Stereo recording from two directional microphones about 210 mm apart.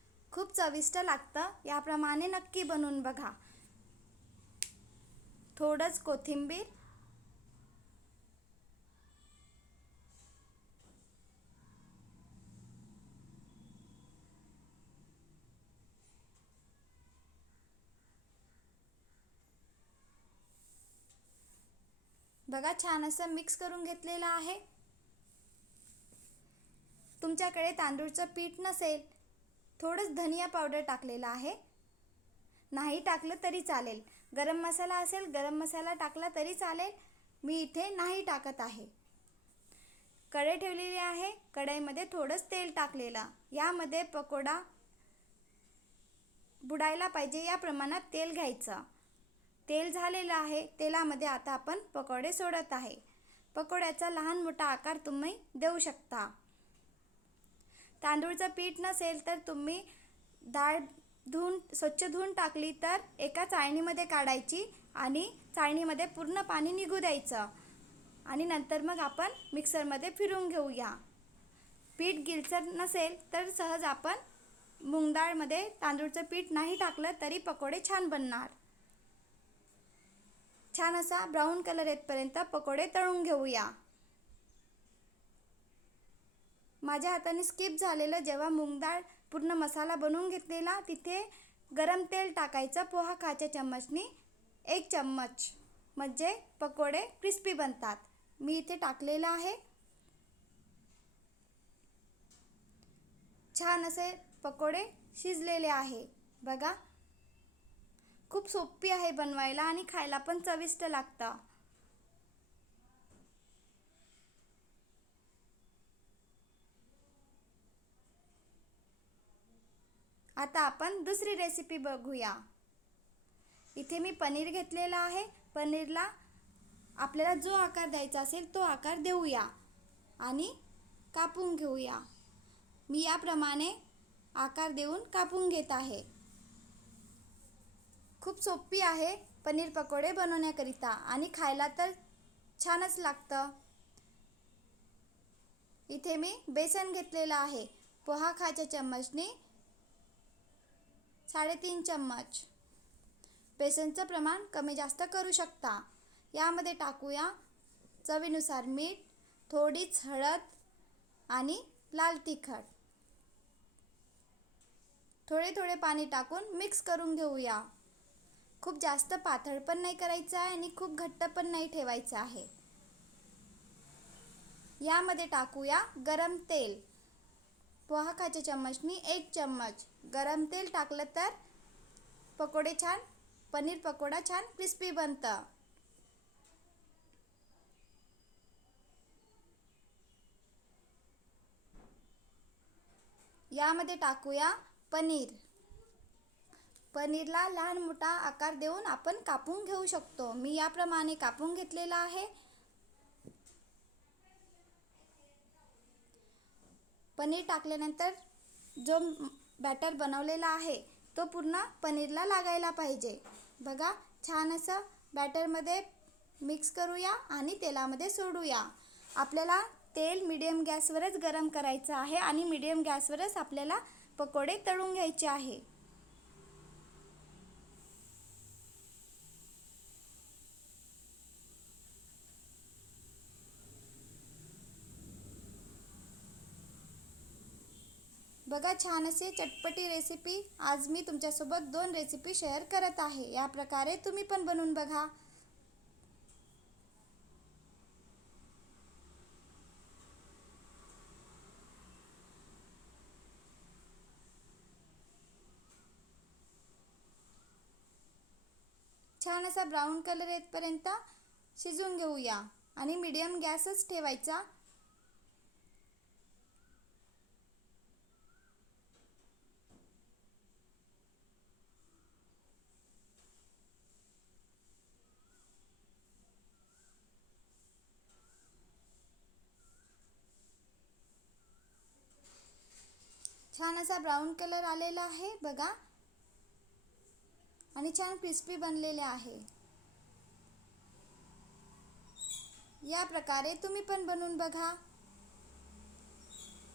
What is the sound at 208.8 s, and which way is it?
A woman's voice, 30° right (ahead or behind).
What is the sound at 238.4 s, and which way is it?
A woman's voice, 20° right (ahead or behind).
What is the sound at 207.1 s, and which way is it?
A woman's voice, 20° right (ahead or behind).